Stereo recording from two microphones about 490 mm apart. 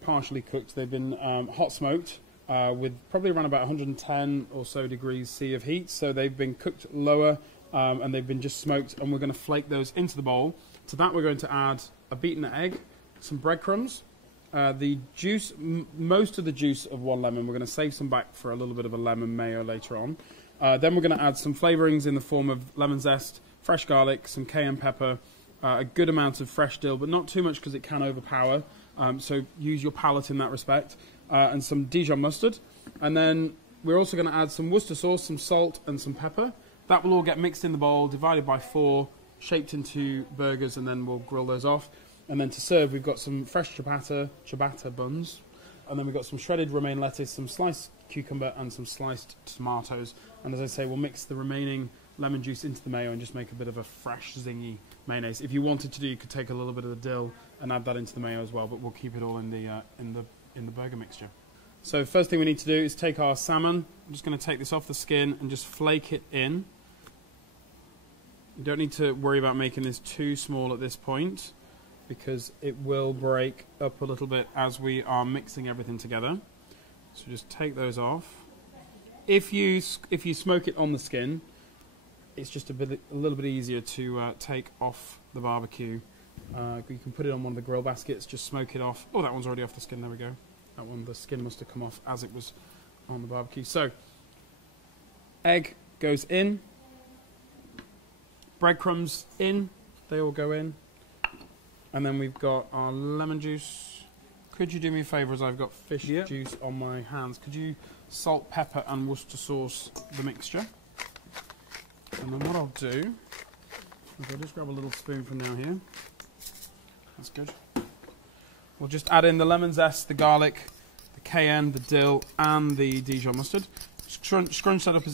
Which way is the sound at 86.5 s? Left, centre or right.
Right.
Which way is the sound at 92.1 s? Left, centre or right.
Right.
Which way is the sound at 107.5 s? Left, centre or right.
Right.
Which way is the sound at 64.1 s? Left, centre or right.
Right.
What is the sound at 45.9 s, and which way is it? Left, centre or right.
A man's voice, centre.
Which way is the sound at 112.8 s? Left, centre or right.
Right.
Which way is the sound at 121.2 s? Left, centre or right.
Right.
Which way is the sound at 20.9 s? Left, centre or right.
Centre.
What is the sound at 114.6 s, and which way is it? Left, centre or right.
Speech, right.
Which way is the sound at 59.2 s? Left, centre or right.
Right.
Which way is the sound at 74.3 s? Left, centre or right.
Right.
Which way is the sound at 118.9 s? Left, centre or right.
Right.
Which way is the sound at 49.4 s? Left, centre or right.
Right.